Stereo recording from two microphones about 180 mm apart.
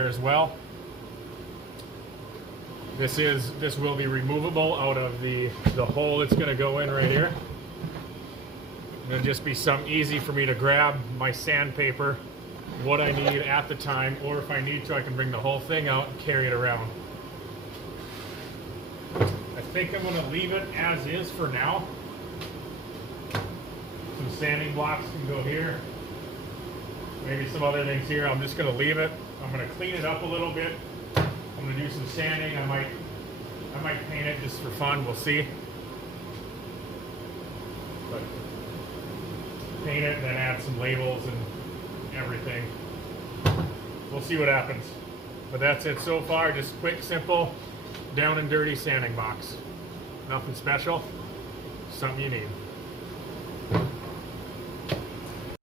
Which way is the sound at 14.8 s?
25° right (ahead or behind).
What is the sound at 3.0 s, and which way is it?
Speech, 25° right (ahead or behind).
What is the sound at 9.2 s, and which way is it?
Speech, 30° right (ahead or behind).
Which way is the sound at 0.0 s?
30° right (ahead or behind).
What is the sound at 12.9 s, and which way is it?
Speech, 35° right (ahead or behind).